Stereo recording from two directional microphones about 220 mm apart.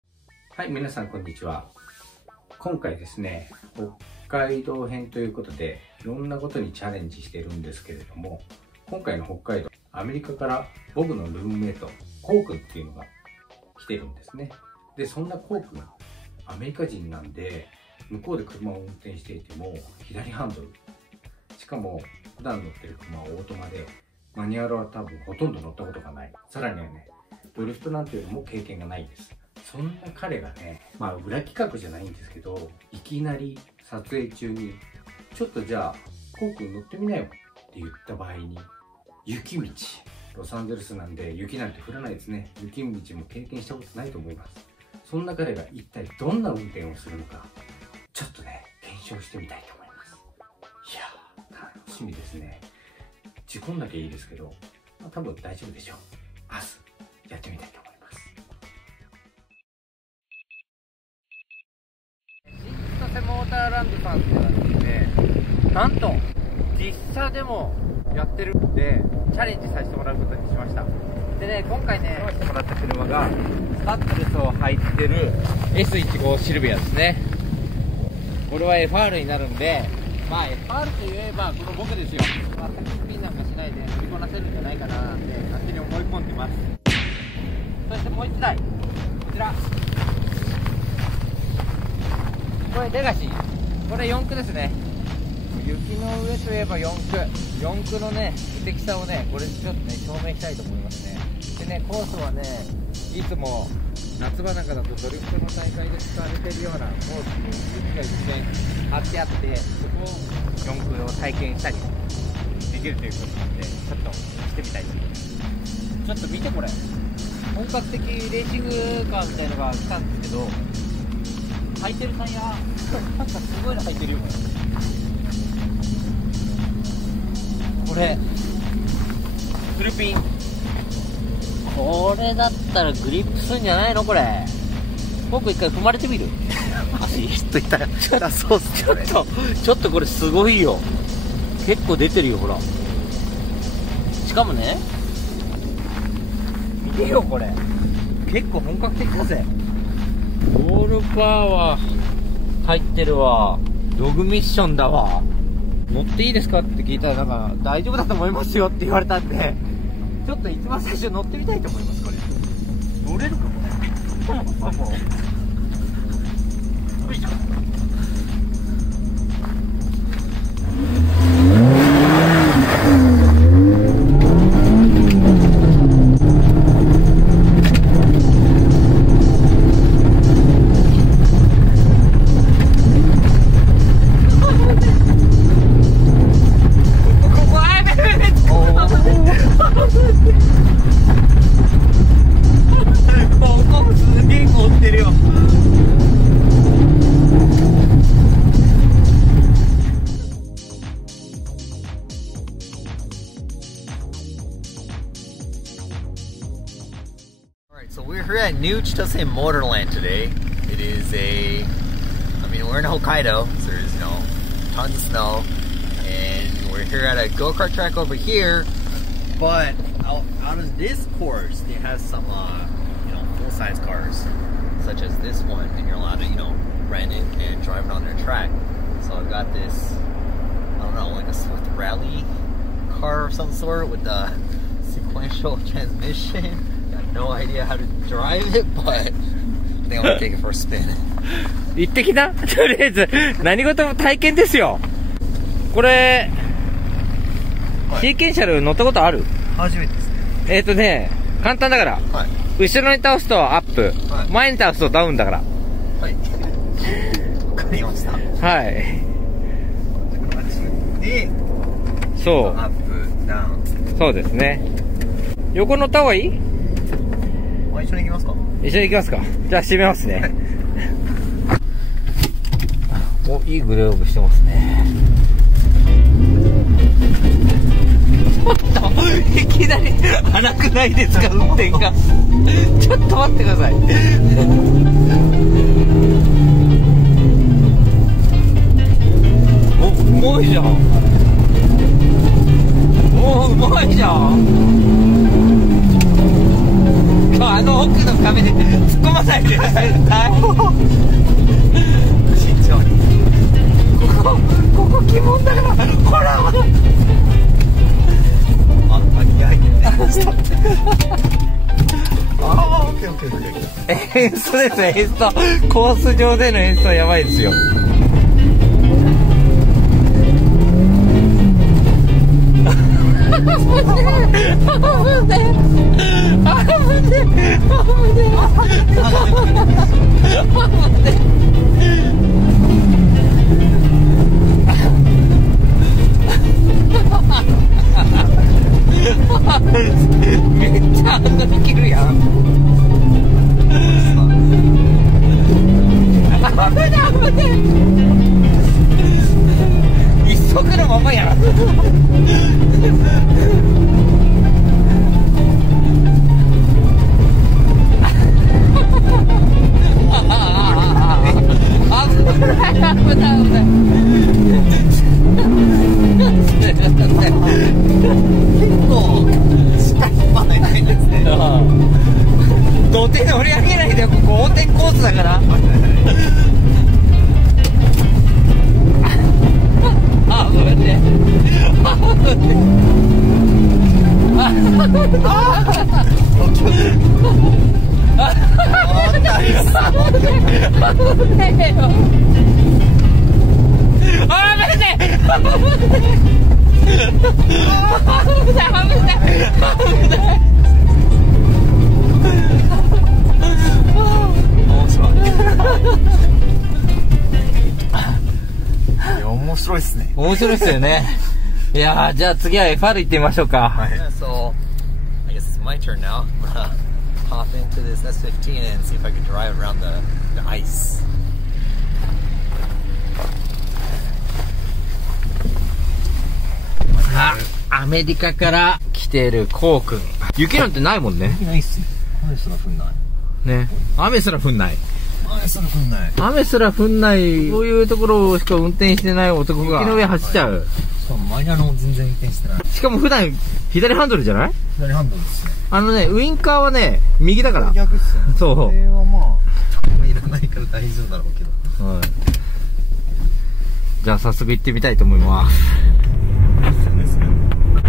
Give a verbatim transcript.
はい、皆さんこんにちは。今回ですね、北海道編ということでいろんなことにチャレンジしてるんですけれども、今回の北海道、アメリカから僕のルームメイトコウ君っていうのが来てるんですね。でそんなコウ君、アメリカ人なんで向こうで車を運転していても左ハンドル、しかも普段乗ってる車はオートマでマニュアルは多分ほとんど乗ったことがない。さらにはね、ドリフトなんていうのも経験がないんです。そんな彼がね、まあ裏企画じゃないんですけど、いきなり撮影中にちょっとじゃあコウ君乗ってみなよって言った場合に、雪道、ロサンゼルスなんで雪なんて降らないですね。雪道も経験したことないと思います。そんな彼が一体どんな運転をするのか、ちょっとね検証してみたいと思います。いやー楽しみですね。事故んなきゃいいですけど、まあ、多分大丈夫でしょう。明日やってみたいと思います。モーターランドさんではですね、なんと実車でもやってるんでチャレンジさせてもらうことにしました。でね、今回ね乗せてもらった車がバットレスを入ってる エスじゅうご シルビアですね。これは エフアール になるんで、まあ エフアール といえばこの僕ですよ。全くスピンなんかしないで乗りこなせるんじゃないかなって勝手に思い込んでます。そしてもういちだい、こちら、これレガシー、これよん駆ですね。雪の上といえばよん駆、よん駆のね無敵さをね、これちょっとね証明したいと思いますね。でね、コースはね、いつも夏場なんかだとドリフトの大会で使われてるようなコースに雪が一面張ってあって、そこをよん駆を体験したりできるということなんで、ちょっとしてみたいと思います。ちょっと見て、これ本格的レーシングカーみたいのが来たんですけど、履いてるタイヤなんかすごいの履いてるよ。これフルピン、これだったらグリップするんじゃないの。これ僕一回踏まれてみる足ちょっと痛いそうっすね。ちょっとちょっとこれすごいよ。結構出てるよ、ほら。しかもね、見てよ、これ結構本格的だぜ。ロールパワー入ってるわ。ログミッションだわ。乗っていいですかって聞いたら、なんか大丈夫だと思いますよって言われたんで、ちょっと一番最初乗ってみたいと思います。これ乗れるか、これもうよいしょ。So we're here at New Chitose Motorland today. It is a, I mean, we're in Hokkaido, so there's, you know, tons of snow, and we're here at a go-kart track over here, but out, out of this course, it has some, uh, you know, full-size cars, such as this one, and you're allowed to, you know, rent it and drive it on their track. So I've got this, I don't know, like a Swift Rally car of some sort with a sequential transmission. Got no idea how to drive it, but I think I'm gonna take it for a spin. 行ってきな。とりあえず何事も体験ですよ。これ、はい、シーケンシャル乗ったことある？初めてですね。えっとね、簡単だから、はい、後ろに倒すとアップ、はい、前に倒すとダウンだから。はい。わかりました。はい。で、そう。アップ、ダウン。そうですね。横乗った方がいい？あ、一緒に行きますか？一緒に行きますか。じゃあ閉めますね。はい、お、いいグレーブしてますね。ちょっといきなり荒くないですか、運転が。ちょっと待ってください。お、うまいじゃん。お、うまいじゃん。あの奥の壁で突っ込まないで絶対。慎重に。ここここ鬼門だから。ほら。あ、鍵開いてるね。ああ、オッケーオッケーオッケー。エンストですエンスト。コース上でのエンストはやばいですよ。めっちゃ反応できるやん。危ない危ない。一足のままやん。土手で乗り上げないで、ここ横転コースだから。あ、ごめんね。あ、ごめんね。あ、面白いっすね。面白いっすよね。いやー、じゃあ次は エフアール 行ってみましょうか。はい。So, I guess it's my turn now. I'm gonna hop into this S fifteen and see if I can drive around the the ice.あ、アメリカから来てるコウ君。雪なんてないもんね。雪ないっすよ。雨すら降んない。ね。雨すら降んない。雨すら降んない。雨すら降んない。そういうところしか運転してない男が雪の上走っちゃう。はい、しかもマイナーの全然運転してない。しかも普段左ハンドルじゃない？左ハンドルですね。あのね、ウインカーはね、右だから。逆っすよね。そう。これはまあ、いらないから大丈夫だろうけど。はい。じゃあ早速行ってみたいと思います。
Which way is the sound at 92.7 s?
Centre (ahead or behind).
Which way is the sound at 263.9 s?
5° right (ahead or behind).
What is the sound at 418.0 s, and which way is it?
Speech, 15° right (ahead or behind).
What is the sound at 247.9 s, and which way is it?
Speech, 10° right (ahead or behind).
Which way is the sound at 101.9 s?
Centre (ahead or behind).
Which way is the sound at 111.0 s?
Centre (ahead or behind).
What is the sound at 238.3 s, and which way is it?
Speech, 20° left (ahead or behind).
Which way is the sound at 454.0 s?
15° left (ahead or behind).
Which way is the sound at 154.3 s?
30° left (ahead or behind).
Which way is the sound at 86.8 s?
Centre (ahead or behind).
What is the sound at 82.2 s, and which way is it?
Whip, centre (ahead or behind).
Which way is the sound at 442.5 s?
Centre (ahead or behind).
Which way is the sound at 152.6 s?
20° left (ahead or behind).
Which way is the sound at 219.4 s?
50° left (ahead or behind).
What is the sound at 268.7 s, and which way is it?
Speech, 10° right (ahead or behind).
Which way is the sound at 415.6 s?
5° right (ahead or behind).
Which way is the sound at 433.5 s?
10° left (ahead or behind).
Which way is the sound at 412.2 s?
5° left (ahead or behind).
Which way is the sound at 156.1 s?
50° left (ahead or behind).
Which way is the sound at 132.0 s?
30° left (ahead or behind).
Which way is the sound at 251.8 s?
5° left (ahead or behind).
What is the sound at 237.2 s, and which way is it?
Speech, 5° left (ahead or behind).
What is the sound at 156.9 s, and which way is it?
Speech, 30° left (ahead or behind).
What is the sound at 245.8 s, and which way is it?
Speech, centre (ahead or behind).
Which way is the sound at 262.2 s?
Centre (ahead or behind).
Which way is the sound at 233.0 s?
5° left (ahead or behind).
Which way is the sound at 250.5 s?
5° right (ahead or behind).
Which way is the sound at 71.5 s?
5° left (ahead or behind).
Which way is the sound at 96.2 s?
15° right (ahead or behind).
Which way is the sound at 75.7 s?
30° left (ahead or behind).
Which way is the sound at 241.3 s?
Centre (ahead or behind).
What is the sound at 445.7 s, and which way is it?
Speech, 15° left (ahead or behind).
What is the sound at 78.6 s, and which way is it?
Speech, 35° left (ahead or behind).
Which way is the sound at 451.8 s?
15° left (ahead or behind).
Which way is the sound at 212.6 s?
10° left (ahead or behind).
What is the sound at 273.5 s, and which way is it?
Speech, 10° left (ahead or behind).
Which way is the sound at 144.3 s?
15° left (ahead or behind).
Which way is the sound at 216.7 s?
10° left (ahead or behind).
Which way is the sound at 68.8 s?
10° left (ahead or behind).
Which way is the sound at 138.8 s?
35° left (ahead or behind).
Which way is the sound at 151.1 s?
40° left (ahead or behind).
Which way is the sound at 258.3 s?
5° left (ahead or behind).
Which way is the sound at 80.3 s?
25° left (ahead or behind).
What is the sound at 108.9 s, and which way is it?
Speech, 45° right (ahead or behind).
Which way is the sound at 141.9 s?
15° left (ahead or behind).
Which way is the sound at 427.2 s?
Centre (ahead or behind).